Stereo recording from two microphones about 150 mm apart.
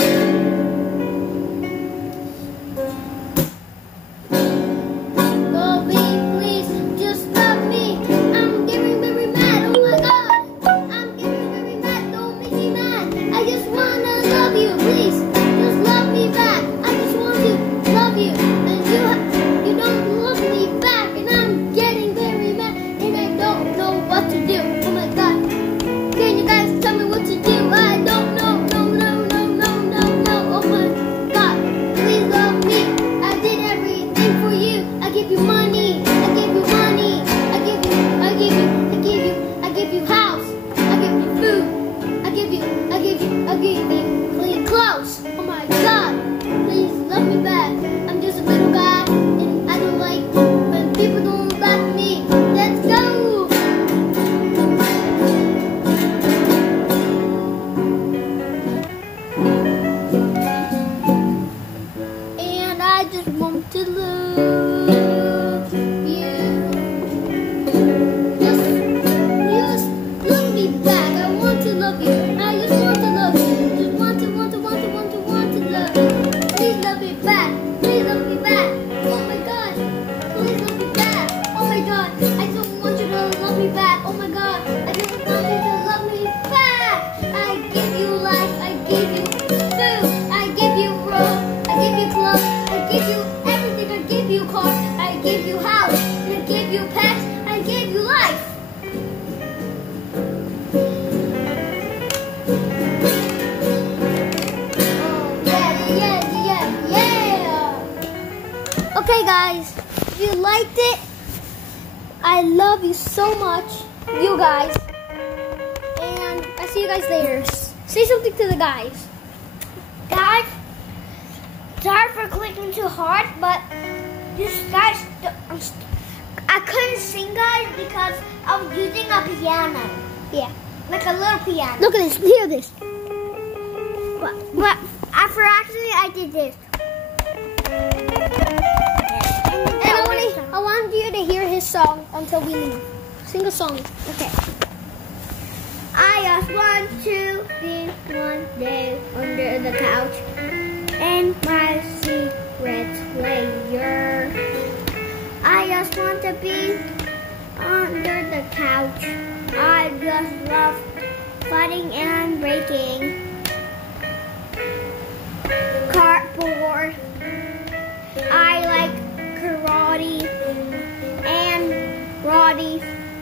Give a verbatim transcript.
Okay guys, if you liked it, I love you so much, you guys, and I'll see you guys later. Say something to the guys. Guys, sorry for clicking too hard, but this guys, I couldn't sing, guys, because I was using a piano. Yeah. Like a little piano. Look at this, hear this. But, but after actually I did this. And I want, to, I want you to hear his song until we leave. Sing a song. Okay. I just want to be one day under the couch and my secret layer. I just want to be under the couch. I just love fighting and breaking cardboard. I like karate and Roddy.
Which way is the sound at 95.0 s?
20° right (ahead or behind).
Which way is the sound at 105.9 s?
25° right (ahead or behind).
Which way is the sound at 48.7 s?
25° right (ahead or behind).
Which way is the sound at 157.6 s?
90° right.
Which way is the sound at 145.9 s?
75° right (ahead or behind).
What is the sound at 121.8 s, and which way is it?
A child's voice, 5° left (ahead or behind).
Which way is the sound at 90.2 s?
20° right (ahead or behind).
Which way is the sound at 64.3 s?
30° right (ahead or behind).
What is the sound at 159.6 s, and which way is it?
Child singing, 85° right.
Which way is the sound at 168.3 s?
90° right.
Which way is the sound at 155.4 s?
85° right.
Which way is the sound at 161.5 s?
90° right.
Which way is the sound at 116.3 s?
5° right (ahead or behind).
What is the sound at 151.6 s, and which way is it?
Child singing, 90° right.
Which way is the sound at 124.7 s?
10° left (ahead or behind).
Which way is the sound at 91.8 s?
20° right (ahead or behind).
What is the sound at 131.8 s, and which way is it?
A child's voice, 15° right (ahead or behind).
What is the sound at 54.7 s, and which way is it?
Music, 20° right (ahead or behind).